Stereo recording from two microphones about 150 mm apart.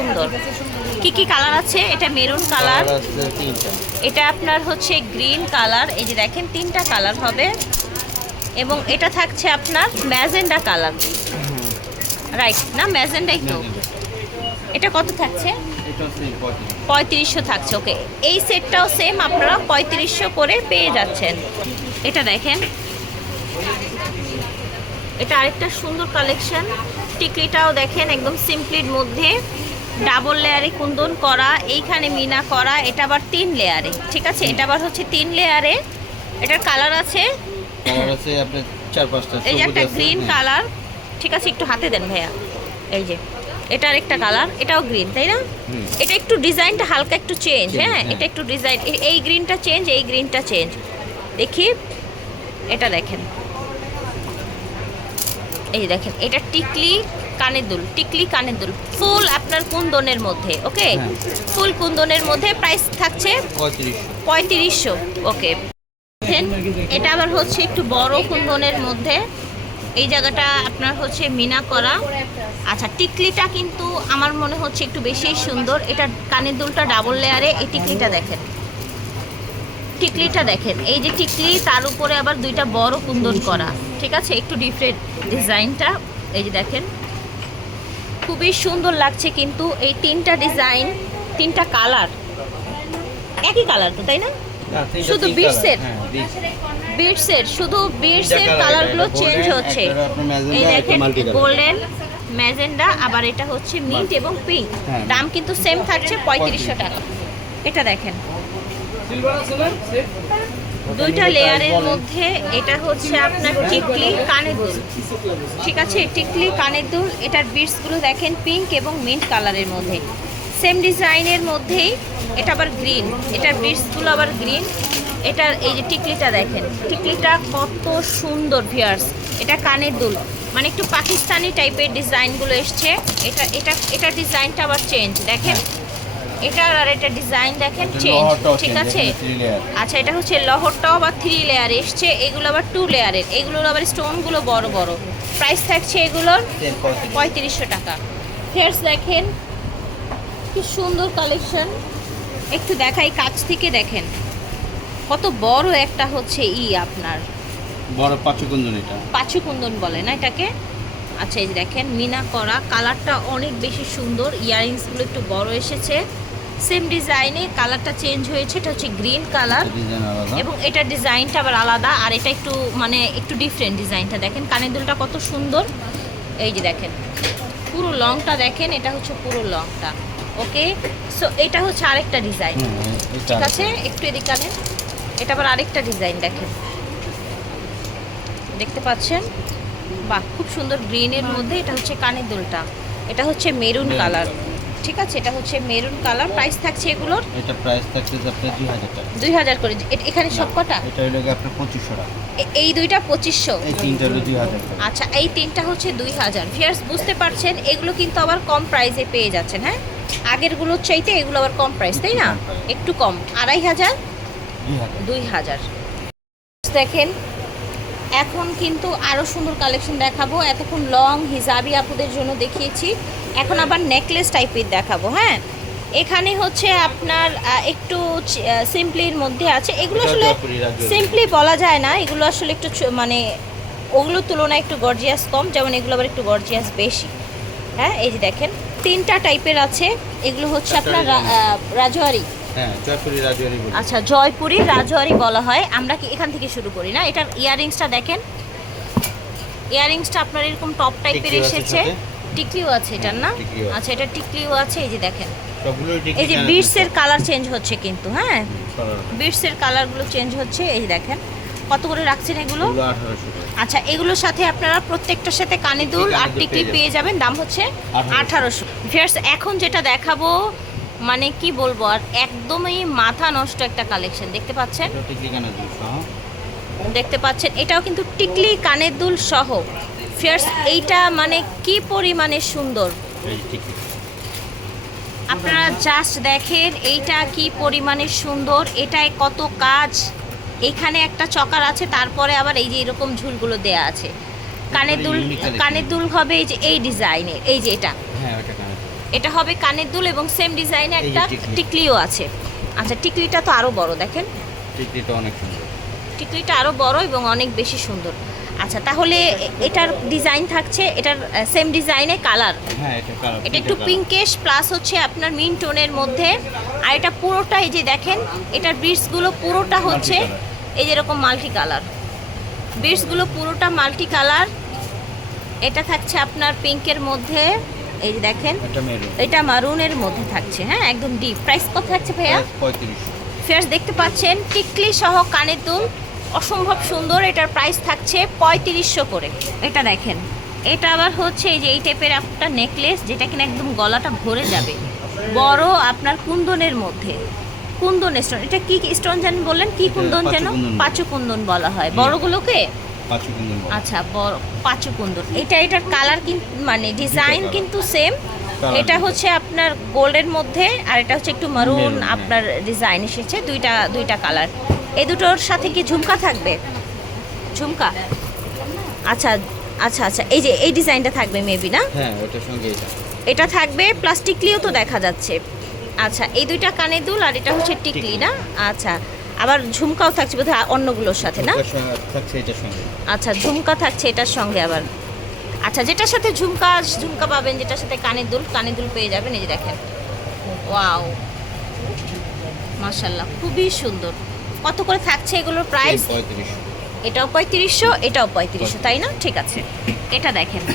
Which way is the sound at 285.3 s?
5° right (ahead or behind).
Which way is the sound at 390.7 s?
Centre (ahead or behind).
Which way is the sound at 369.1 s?
10° right (ahead or behind).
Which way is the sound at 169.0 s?
15° right (ahead or behind).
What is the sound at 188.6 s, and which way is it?
Speech, 5° left (ahead or behind).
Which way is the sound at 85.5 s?
5° right (ahead or behind).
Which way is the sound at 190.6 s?
5° left (ahead or behind).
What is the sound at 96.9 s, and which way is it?
Speech, 25° right (ahead or behind).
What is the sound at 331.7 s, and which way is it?
Speech, 5° left (ahead or behind).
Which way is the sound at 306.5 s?
Centre (ahead or behind).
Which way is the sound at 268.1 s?
Centre (ahead or behind).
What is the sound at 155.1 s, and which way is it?
A woman's voice, centre (ahead or behind).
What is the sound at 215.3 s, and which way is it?
A woman's voice, 5° left (ahead or behind).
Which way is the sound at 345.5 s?
10° right (ahead or behind).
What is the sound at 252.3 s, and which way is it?
A woman's voice, 5° left (ahead or behind).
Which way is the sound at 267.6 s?
15° left (ahead or behind).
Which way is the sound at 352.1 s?
10° left (ahead or behind).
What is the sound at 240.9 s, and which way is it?
Speech, 15° left (ahead or behind).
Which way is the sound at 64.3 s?
5° left (ahead or behind).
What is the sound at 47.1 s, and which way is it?
A woman's voice, centre (ahead or behind).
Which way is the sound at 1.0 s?
Centre (ahead or behind).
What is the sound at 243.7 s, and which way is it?
Speech, 20° right (ahead or behind).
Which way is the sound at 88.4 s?
5° right (ahead or behind).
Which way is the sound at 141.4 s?
5° left (ahead or behind).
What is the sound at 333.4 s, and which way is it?
A woman's voice, 10° right (ahead or behind).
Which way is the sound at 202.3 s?
Centre (ahead or behind).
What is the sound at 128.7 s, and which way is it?
Speech, 5° right (ahead or behind).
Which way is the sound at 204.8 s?
5° left (ahead or behind).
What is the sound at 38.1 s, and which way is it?
Speech, 45° left (ahead or behind).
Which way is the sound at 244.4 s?
10° right (ahead or behind).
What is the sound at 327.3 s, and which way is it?
A woman's voice, 20° right (ahead or behind).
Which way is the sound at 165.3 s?
5° left (ahead or behind).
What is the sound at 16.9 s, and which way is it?
A woman's voice, 5° left (ahead or behind).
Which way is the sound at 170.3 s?
10° right (ahead or behind).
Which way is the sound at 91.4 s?
35° right (ahead or behind).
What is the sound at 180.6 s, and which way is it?
Speech, 10° right (ahead or behind).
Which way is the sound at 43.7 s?
Centre (ahead or behind).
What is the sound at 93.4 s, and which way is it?
Speech, 45° right (ahead or behind).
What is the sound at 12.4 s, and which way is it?
A woman's voice, 10° right (ahead or behind).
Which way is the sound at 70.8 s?
Centre (ahead or behind).